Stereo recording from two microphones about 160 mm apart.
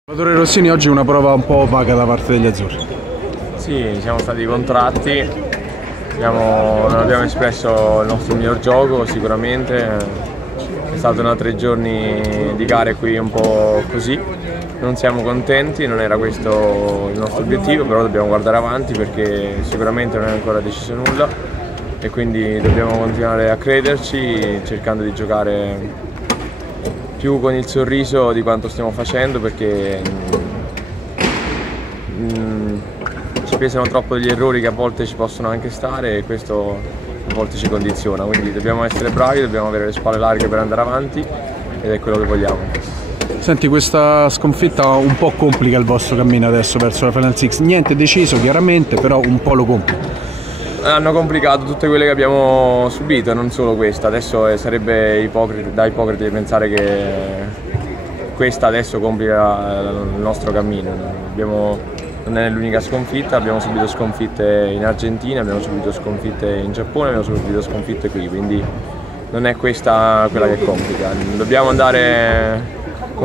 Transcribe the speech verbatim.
Salvatore Rossini, oggi una prova un po' opaca da parte degli azzurri. Sì, siamo stati contratti, abbiamo, non abbiamo espresso il nostro miglior gioco sicuramente, è stato una tre giorni di gare qui un po' così, non siamo contenti, non era questo il nostro obiettivo, però dobbiamo guardare avanti perché sicuramente non è ancora deciso nulla e quindi dobbiamo continuare a crederci cercando di giocare più con il sorriso di quanto stiamo facendo perché mm, ci pesano troppo degli errori che a volte ci possono anche stare e questo a volte ci condiziona, quindi dobbiamo essere bravi, dobbiamo avere le spalle larghe per andare avanti ed è quello che vogliamo. Senti, questa sconfitta un po' complica il vostro cammino adesso verso la Final Six, niente deciso chiaramente, però un po' lo complica. Hanno complicato tutte quelle che abbiamo subito e non solo questa, adesso sarebbe ipocrita, da ipocrita di pensare che questa adesso complica il nostro cammino. Abbiamo, non è l'unica sconfitta, abbiamo subito sconfitte in Argentina, abbiamo subito sconfitte in Giappone, abbiamo subito sconfitte qui, quindi non è questa quella che complica. Dobbiamo andare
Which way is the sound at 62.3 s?
5° right (ahead or behind).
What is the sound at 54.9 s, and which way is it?
Speech, centre (ahead or behind).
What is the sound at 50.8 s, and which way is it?
A man's voice, 5° left (ahead or behind).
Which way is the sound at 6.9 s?
Centre (ahead or behind).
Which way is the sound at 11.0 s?
Centre (ahead or behind).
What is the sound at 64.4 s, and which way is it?
Speech, centre (ahead or behind).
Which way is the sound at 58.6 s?
Centre (ahead or behind).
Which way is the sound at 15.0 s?
5° left (ahead or behind).